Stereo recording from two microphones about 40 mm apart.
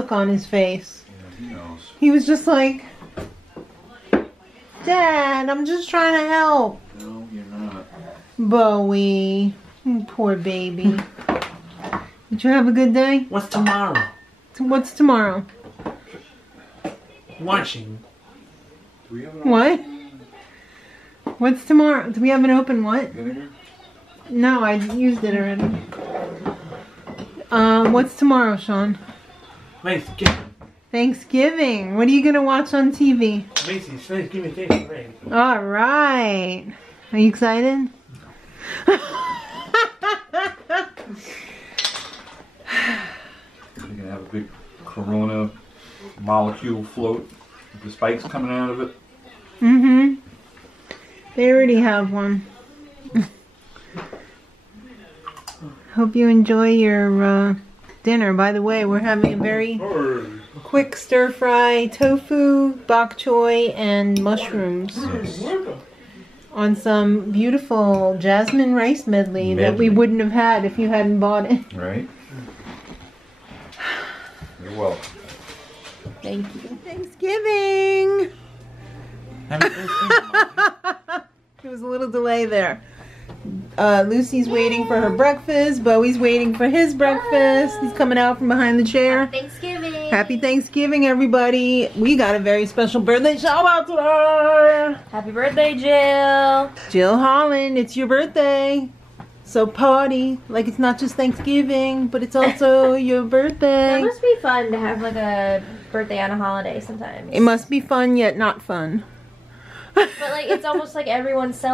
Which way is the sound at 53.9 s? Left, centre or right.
Left.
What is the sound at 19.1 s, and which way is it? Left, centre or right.
Speech, centre.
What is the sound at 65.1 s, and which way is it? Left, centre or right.
Speech, centre.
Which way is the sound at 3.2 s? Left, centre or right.
Left.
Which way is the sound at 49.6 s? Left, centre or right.
Right.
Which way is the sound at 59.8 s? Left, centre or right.
Centre.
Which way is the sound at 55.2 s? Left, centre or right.
Centre.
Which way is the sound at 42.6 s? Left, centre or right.
Centre.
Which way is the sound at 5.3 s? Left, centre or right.
Centre.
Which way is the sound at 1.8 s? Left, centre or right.
Centre.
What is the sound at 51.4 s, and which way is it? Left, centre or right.
Speech, right.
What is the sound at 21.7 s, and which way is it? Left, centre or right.
Speech, centre.